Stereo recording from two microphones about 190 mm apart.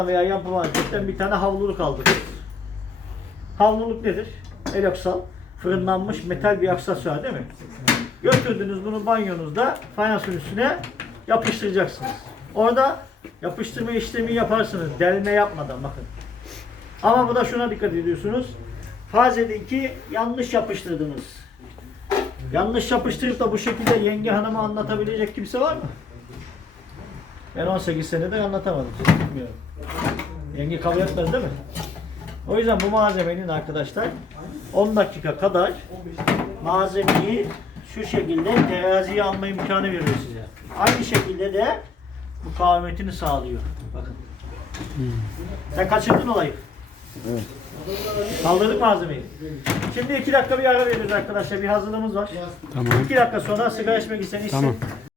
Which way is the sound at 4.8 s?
10° right (ahead or behind).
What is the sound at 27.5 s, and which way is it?
Speech, 25° right (ahead or behind).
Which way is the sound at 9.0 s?
10° right (ahead or behind).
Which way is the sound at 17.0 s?
5° right (ahead or behind).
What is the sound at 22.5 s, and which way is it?
Speech, 10° right (ahead or behind).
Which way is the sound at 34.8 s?
10° right (ahead or behind).